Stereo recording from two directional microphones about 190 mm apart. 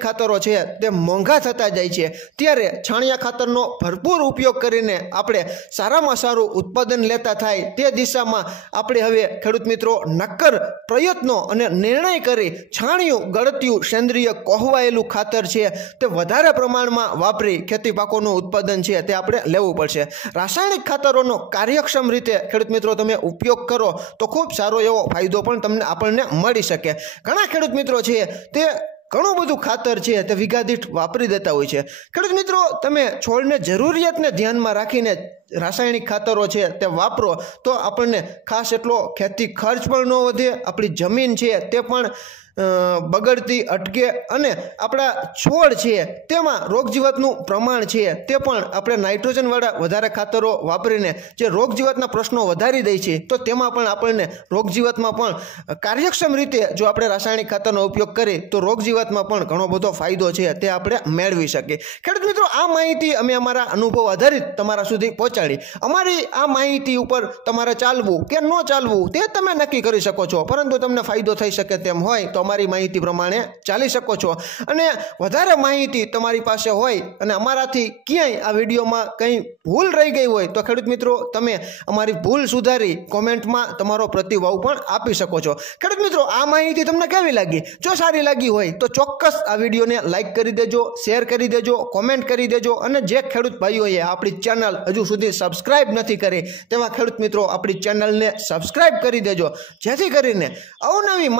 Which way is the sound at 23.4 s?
45° right (ahead or behind).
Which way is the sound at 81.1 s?
40° right (ahead or behind).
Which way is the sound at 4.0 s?
45° right (ahead or behind).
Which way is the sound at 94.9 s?
20° right (ahead or behind).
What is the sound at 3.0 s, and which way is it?
Speech, 30° right (ahead or behind).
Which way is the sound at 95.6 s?
45° right (ahead or behind).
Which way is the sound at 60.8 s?
40° right (ahead or behind).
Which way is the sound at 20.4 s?
45° right (ahead or behind).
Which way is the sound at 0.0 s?
45° right (ahead or behind).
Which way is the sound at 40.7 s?
35° right (ahead or behind).